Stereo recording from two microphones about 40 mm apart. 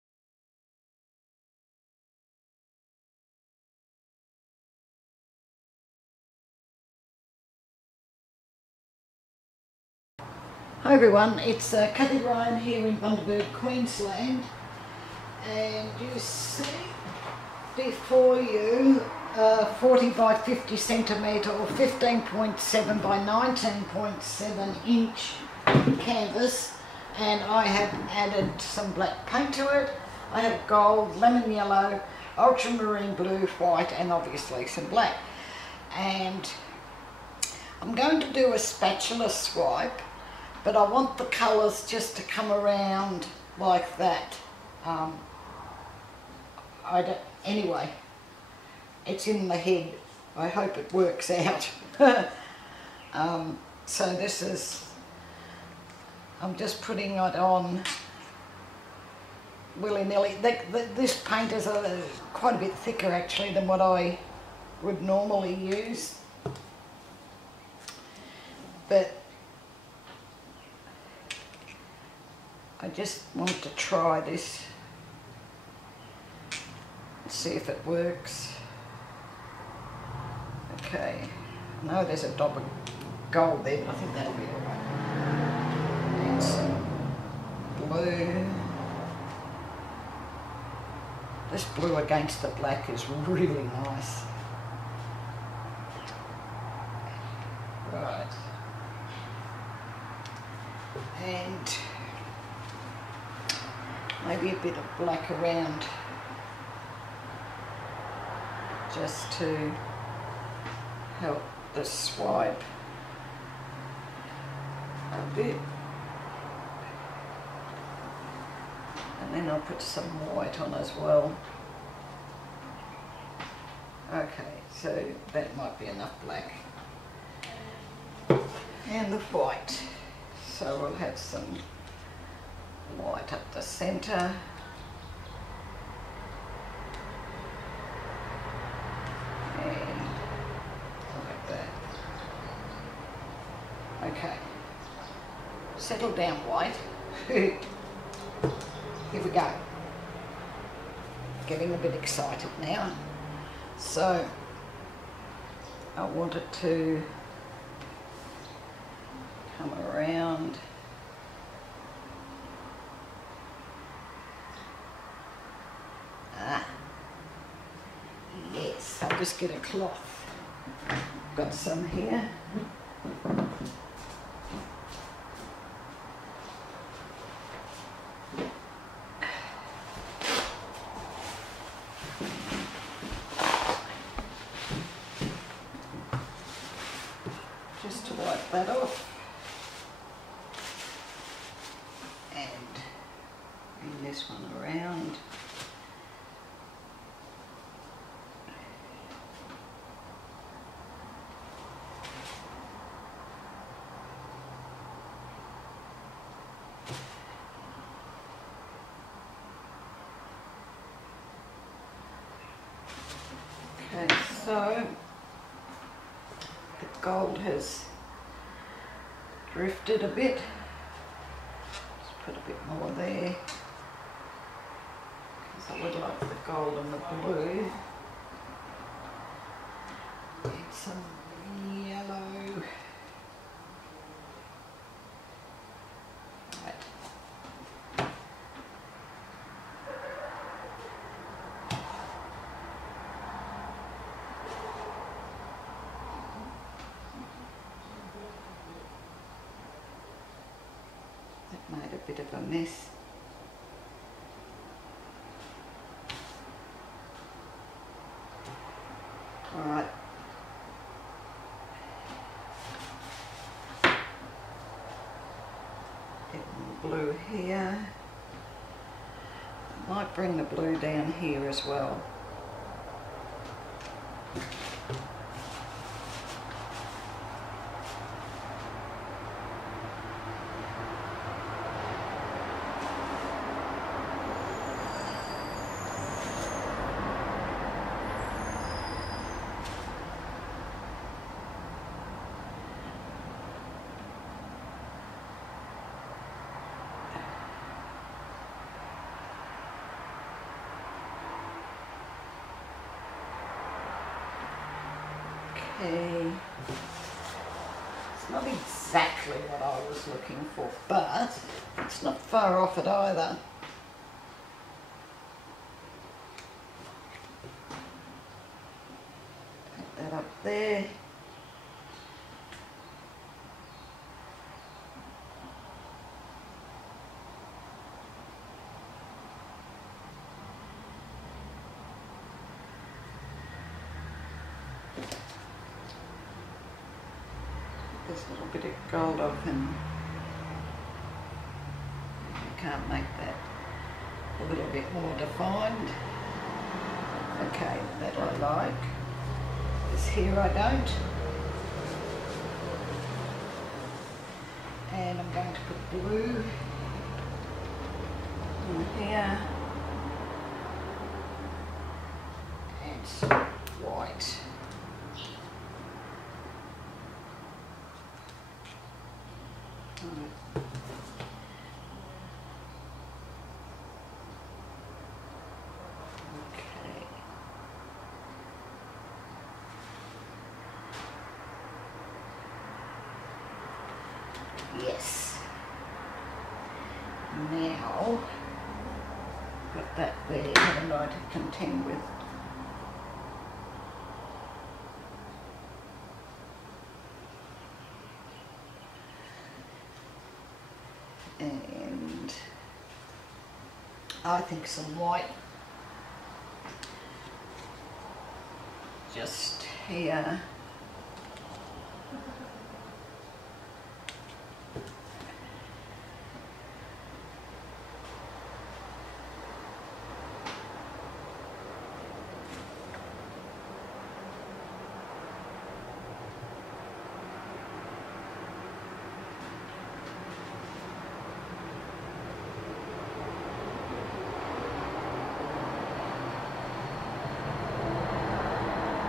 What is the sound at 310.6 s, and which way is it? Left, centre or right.
Speech, centre.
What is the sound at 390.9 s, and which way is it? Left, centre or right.
Speech, centre.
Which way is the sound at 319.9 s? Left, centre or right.
Centre.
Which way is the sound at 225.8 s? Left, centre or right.
Centre.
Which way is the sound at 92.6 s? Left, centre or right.
Centre.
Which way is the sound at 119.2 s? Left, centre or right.
Centre.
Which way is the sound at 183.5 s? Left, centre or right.
Centre.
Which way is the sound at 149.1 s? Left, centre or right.
Centre.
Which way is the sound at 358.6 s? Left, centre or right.
Centre.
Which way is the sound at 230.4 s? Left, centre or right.
Centre.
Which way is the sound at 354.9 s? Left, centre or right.
Centre.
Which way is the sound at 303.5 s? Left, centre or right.
Centre.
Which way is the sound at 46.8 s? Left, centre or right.
Centre.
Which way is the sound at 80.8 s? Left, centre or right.
Centre.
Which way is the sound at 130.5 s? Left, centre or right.
Centre.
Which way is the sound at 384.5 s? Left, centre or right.
Centre.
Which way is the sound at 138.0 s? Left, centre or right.
Centre.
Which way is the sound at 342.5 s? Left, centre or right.
Centre.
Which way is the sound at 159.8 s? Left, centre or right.
Centre.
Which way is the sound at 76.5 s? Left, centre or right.
Centre.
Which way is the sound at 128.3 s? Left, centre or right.
Centre.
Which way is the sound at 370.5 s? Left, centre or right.
Centre.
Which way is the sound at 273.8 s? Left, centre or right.
Centre.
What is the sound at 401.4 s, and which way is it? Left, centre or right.
Speech, centre.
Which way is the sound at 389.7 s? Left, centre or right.
Centre.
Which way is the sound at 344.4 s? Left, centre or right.
Centre.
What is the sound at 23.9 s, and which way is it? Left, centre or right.
Speech, centre.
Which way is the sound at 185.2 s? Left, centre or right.
Centre.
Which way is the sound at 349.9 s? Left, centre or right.
Centre.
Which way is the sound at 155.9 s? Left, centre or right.
Centre.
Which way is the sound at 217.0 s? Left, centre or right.
Centre.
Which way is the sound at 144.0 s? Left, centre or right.
Centre.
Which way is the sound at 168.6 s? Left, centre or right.
Centre.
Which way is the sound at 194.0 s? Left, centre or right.
Centre.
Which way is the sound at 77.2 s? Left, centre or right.
Centre.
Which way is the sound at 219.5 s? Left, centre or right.
Centre.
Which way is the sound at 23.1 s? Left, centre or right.
Left.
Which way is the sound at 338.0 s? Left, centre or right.
Centre.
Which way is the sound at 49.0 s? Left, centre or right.
Centre.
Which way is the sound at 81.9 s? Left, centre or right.
Centre.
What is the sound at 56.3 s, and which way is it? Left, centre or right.
Speech, centre.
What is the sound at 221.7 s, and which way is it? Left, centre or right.
Speech, centre.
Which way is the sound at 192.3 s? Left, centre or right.
Centre.